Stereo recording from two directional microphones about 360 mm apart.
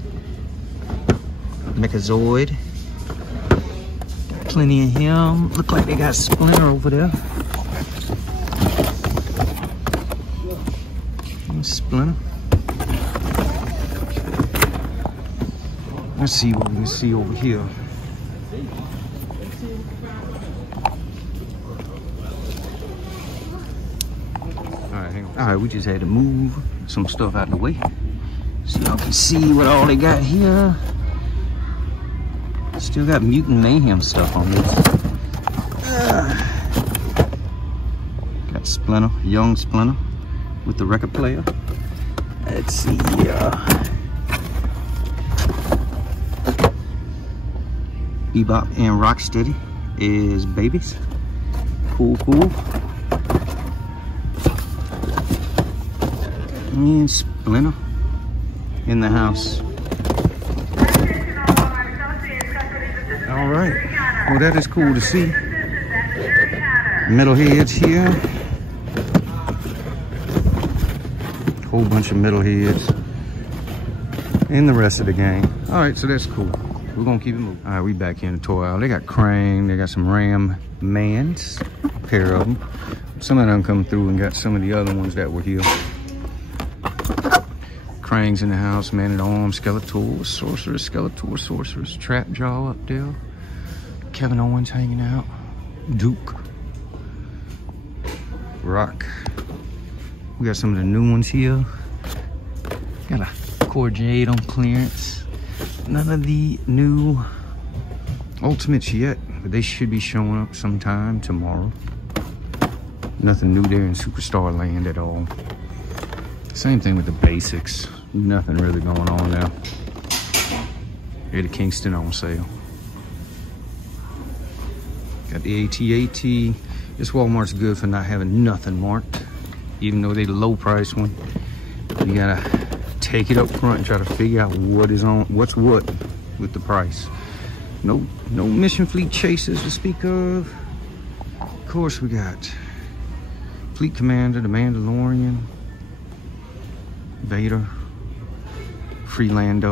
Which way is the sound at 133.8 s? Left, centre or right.
Centre.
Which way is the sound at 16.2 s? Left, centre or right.
Centre.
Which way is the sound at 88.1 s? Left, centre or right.
Centre.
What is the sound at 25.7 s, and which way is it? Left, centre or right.
Speech, centre.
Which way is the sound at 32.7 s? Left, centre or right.
Centre.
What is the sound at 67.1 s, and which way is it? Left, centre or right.
Speech, centre.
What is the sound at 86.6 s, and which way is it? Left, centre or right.
Bird, centre.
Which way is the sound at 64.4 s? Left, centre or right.
Centre.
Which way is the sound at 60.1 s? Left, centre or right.
Centre.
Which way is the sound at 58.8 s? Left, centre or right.
Centre.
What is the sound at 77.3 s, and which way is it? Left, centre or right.
Speech, centre.